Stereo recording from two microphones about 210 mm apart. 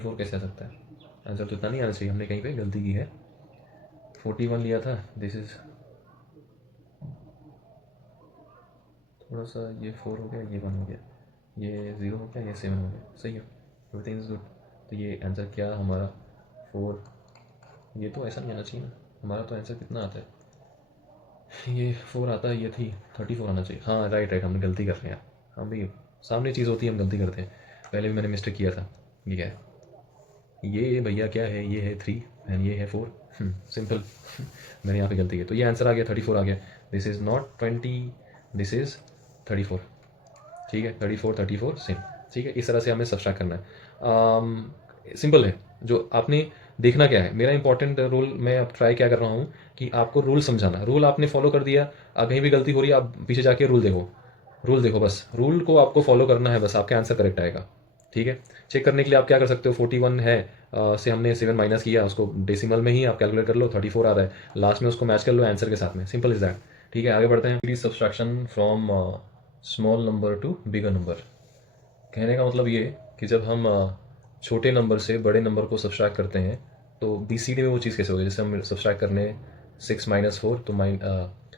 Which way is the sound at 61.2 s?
50° left (ahead or behind).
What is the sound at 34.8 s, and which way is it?
Speech, 50° left (ahead or behind).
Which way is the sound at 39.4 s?
55° left (ahead or behind).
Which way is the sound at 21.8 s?
50° left (ahead or behind).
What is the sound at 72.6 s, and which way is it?
Speech, 55° left (ahead or behind).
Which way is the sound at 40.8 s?
50° left (ahead or behind).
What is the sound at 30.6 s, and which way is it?
Speech, 50° left (ahead or behind).